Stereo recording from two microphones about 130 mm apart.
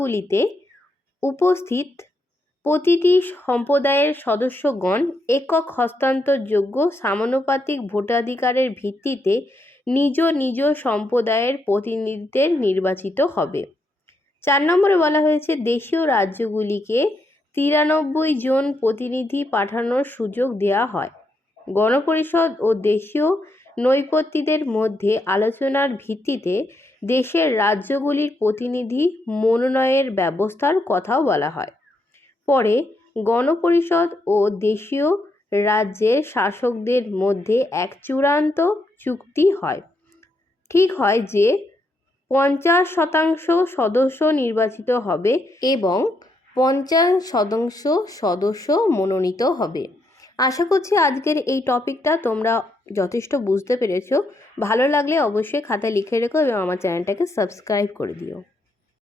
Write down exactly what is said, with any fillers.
গুলিতে উপস্থিত প্রতিটি সম্প্রদায়ের সদস্যগণ একক হস্তান্তরযোগ্য সমানুপাতিক ভোটাধিকারের ভিত্তিতে নিজ নিজ সম্প্রদায়ের প্রতিনিধিদের নির্বাচিত হবে। চার নম্বরে বলা হয়েছে দেশীয় রাজ্যগুলিকে তিরানব্বই জন প্রতিনিধি পাঠানোর সুযোগ দেওয়া হয়। গণপরিষদ ও দেশীয় নৈপত্যীদের মধ্যে আলোচনার ভিত্তিতে দেশের রাজ্যগুলির প্রতিনিধি মনোনয়নের ব্যবস্থার কথাও বলা হয়। পরে গণপরিষদ ও দেশীয় রাজ্যের শাসকদের মধ্যে এক চূড়ান্ত চুক্তি হয়। ঠিক হয় যে পঞ্চাশ শতাংশ সদস্য নির্বাচিত হবে এবং পঞ্চাশ শতাংশ সদস্য মনোনীত হবে। আশা করছি আজকের এই টপিকটা তোমরা যথেষ্ট বুঝতে পেরেছো। ভালো লাগলে অবশ্যই খাতায় লিখে রেখো এবং আমার চ্যানেলটাকে সাবস্ক্রাইব করে দিও।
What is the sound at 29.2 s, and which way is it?
Speech, 5° left (ahead or behind).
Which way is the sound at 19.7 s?
10° left (ahead or behind).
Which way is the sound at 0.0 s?
20° left (ahead or behind).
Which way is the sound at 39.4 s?
20° left (ahead or behind).